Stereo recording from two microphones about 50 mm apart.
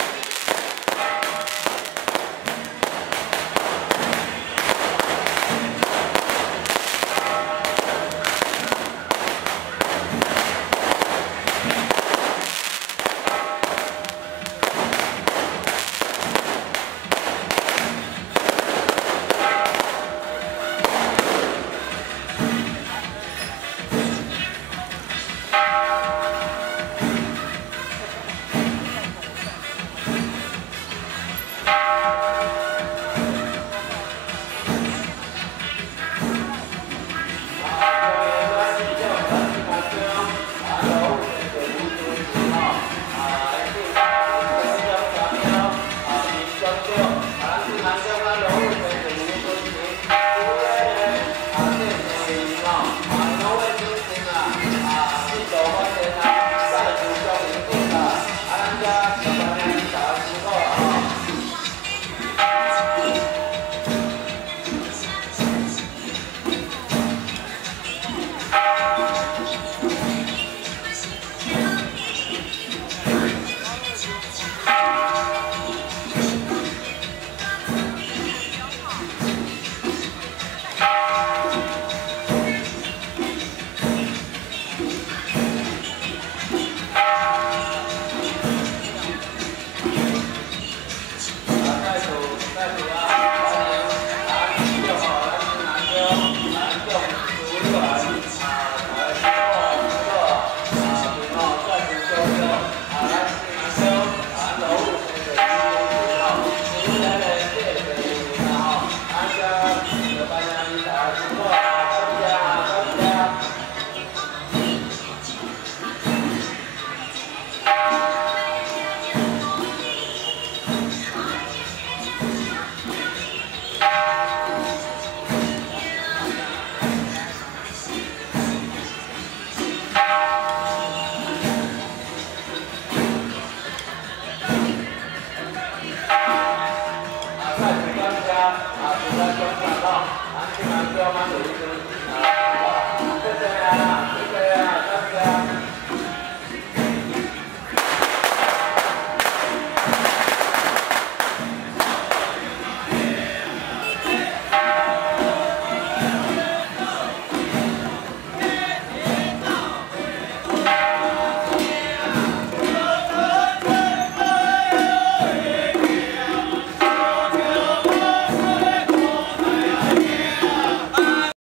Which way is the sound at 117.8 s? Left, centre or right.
Left.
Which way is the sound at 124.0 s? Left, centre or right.
Left.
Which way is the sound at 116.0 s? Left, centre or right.
Left.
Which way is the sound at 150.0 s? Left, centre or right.
Left.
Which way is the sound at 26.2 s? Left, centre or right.
Left.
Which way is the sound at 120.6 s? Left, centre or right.
Left.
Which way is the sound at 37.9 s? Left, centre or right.
Centre.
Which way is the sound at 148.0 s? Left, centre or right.
Left.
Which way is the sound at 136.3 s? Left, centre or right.
Left.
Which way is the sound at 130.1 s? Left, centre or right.
Left.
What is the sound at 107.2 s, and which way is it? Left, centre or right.
Music, left.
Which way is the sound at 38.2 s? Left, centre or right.
Left.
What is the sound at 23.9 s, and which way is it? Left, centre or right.
Music, left.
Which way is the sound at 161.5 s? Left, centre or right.
Centre.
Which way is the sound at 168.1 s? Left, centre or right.
Left.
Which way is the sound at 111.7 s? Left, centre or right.
Left.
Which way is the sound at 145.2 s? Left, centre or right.
Left.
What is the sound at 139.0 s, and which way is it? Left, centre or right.
Music, left.